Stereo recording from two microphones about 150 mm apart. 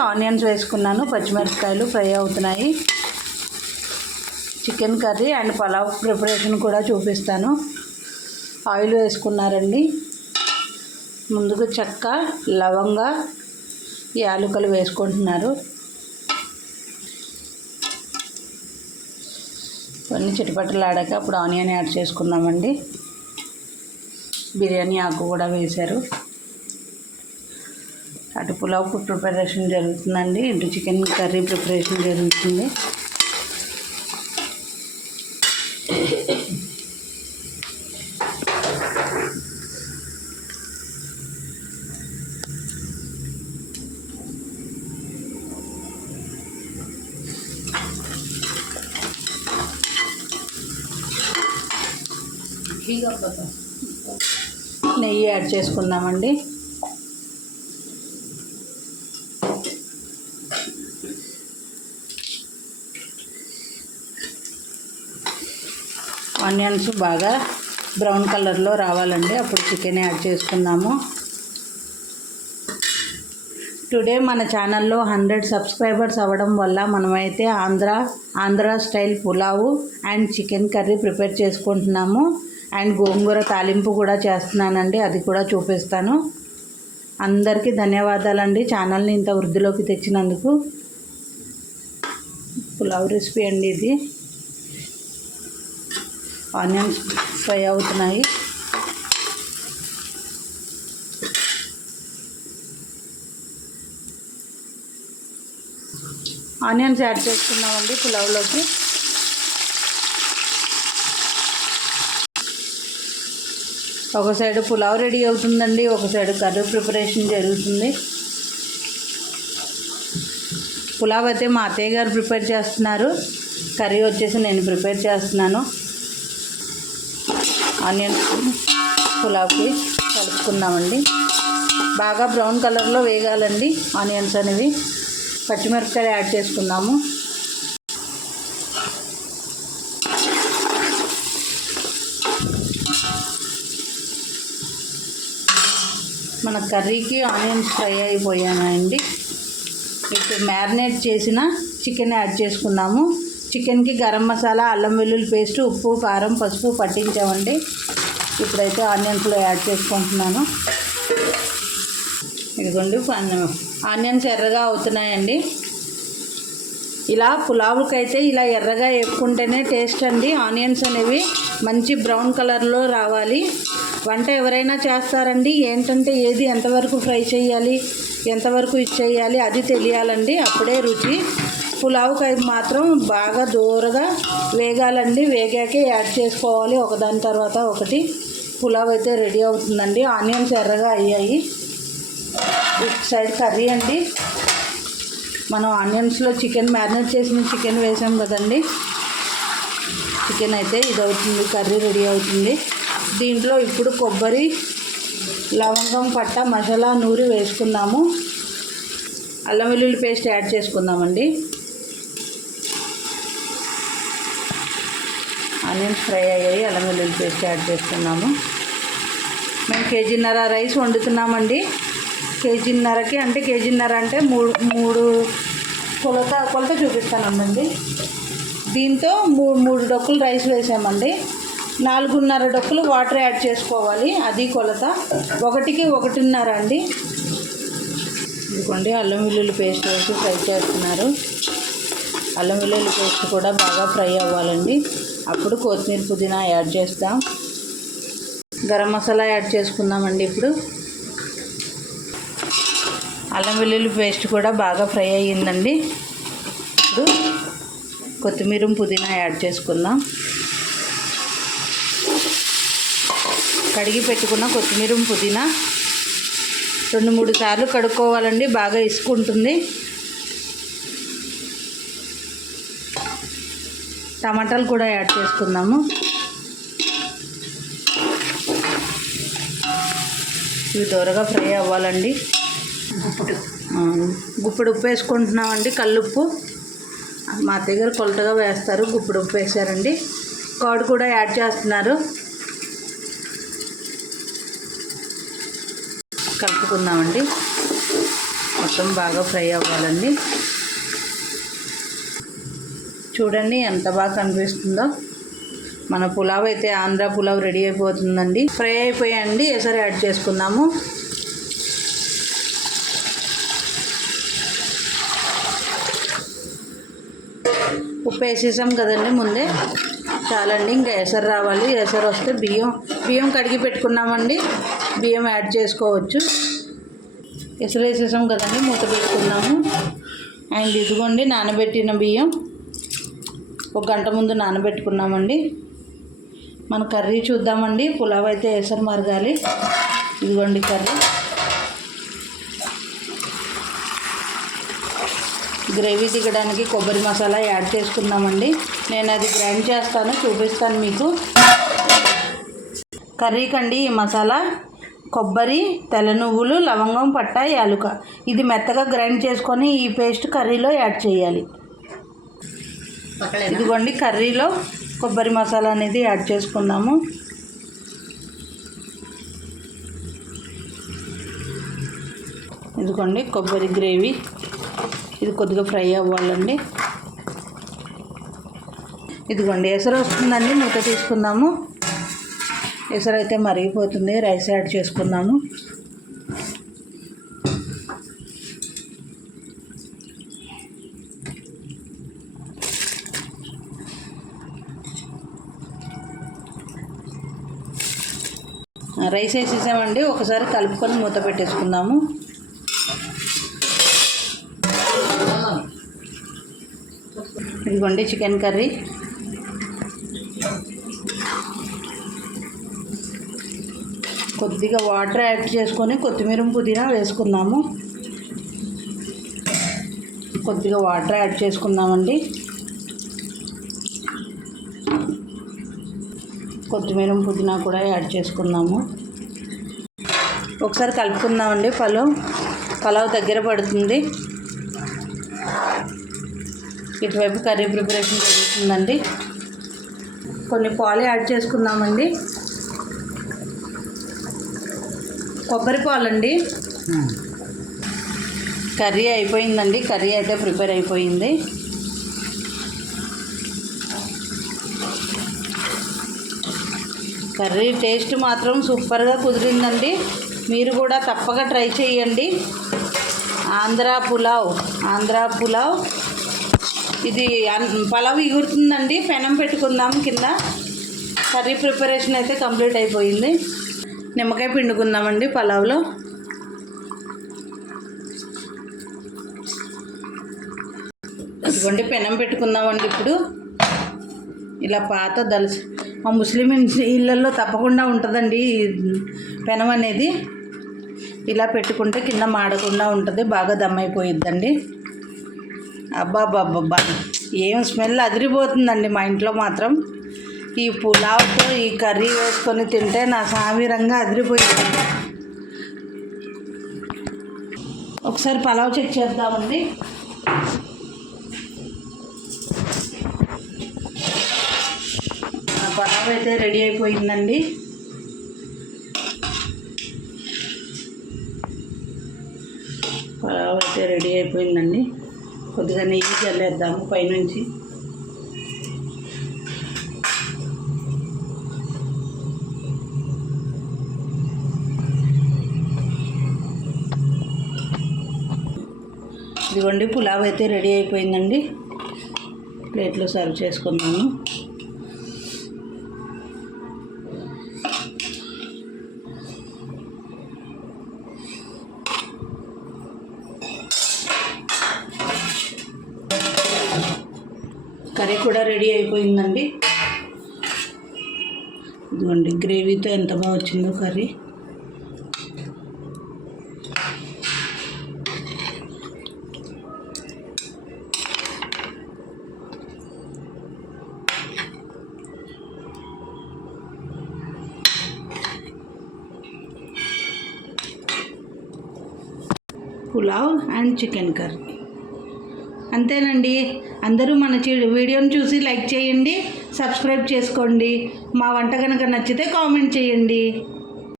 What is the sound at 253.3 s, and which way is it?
Speech, 5° right (ahead or behind).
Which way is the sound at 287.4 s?
20° right (ahead or behind).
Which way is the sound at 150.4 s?
20° right (ahead or behind).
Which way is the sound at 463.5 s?
35° right (ahead or behind).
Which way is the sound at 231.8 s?
40° right (ahead or behind).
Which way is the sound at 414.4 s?
55° right (ahead or behind).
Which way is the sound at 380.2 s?
5° right (ahead or behind).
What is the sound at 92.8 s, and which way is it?
Speech, 10° right (ahead or behind).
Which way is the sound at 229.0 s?
45° right (ahead or behind).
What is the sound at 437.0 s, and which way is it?
A woman's voice, 10° right (ahead or behind).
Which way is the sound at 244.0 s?
35° right (ahead or behind).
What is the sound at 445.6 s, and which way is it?
A woman's voice, 5° left (ahead or behind).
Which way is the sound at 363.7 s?
5° right (ahead or behind).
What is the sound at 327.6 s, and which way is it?
A woman's voice, 45° right (ahead or behind).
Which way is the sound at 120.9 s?
10° right (ahead or behind).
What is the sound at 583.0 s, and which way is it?
Speech, 40° right (ahead or behind).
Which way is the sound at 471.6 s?
40° right (ahead or behind).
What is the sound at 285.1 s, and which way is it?
Speech, centre (ahead or behind).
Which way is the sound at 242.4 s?
35° right (ahead or behind).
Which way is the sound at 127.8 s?
15° right (ahead or behind).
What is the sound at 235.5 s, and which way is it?
Speech, 50° right (ahead or behind).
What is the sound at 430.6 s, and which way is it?
A woman's voice, 10° right (ahead or behind).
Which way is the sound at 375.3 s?
40° right (ahead or behind).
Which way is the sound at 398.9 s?
50° right (ahead or behind).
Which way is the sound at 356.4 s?
10° right (ahead or behind).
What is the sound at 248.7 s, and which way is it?
Speech, 10° right (ahead or behind).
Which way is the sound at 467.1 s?
50° right (ahead or behind).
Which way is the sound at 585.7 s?
40° right (ahead or behind).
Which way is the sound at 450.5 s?
45° right (ahead or behind).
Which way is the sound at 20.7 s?
25° right (ahead or behind).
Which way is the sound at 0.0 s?
20° right (ahead or behind).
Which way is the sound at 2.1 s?
20° right (ahead or behind).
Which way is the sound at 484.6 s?
55° right (ahead or behind).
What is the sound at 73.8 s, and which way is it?
Speech, 20° right (ahead or behind).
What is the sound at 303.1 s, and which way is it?
Speech, 15° right (ahead or behind).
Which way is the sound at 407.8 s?
10° right (ahead or behind).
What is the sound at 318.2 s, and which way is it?
Speech, 20° right (ahead or behind).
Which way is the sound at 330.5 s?
45° right (ahead or behind).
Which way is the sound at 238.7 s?
35° right (ahead or behind).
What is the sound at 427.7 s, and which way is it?
Speech, 45° right (ahead or behind).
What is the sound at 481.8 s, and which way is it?
Speech, 50° right (ahead or behind).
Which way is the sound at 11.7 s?
25° right (ahead or behind).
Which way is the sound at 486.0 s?
20° right (ahead or behind).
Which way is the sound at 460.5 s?
40° right (ahead or behind).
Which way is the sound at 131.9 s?
25° right (ahead or behind).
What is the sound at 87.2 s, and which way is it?
Speech, 10° right (ahead or behind).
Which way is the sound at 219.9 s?
20° right (ahead or behind).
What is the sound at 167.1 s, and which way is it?
A woman's voice, 35° right (ahead or behind).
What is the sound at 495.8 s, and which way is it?
A man's voice, 5° right (ahead or behind).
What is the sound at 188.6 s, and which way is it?
Speech, 45° right (ahead or behind).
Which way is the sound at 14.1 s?
25° right (ahead or behind).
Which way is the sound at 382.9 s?
10° right (ahead or behind).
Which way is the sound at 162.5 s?
35° right (ahead or behind).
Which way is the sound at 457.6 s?
45° right (ahead or behind).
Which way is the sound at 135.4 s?
15° right (ahead or behind).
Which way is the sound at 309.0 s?
15° right (ahead or behind).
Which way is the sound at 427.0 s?
50° right (ahead or behind).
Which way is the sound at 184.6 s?
50° right (ahead or behind).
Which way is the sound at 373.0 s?
45° right (ahead or behind).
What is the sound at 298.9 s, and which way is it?
Speech, 15° right (ahead or behind).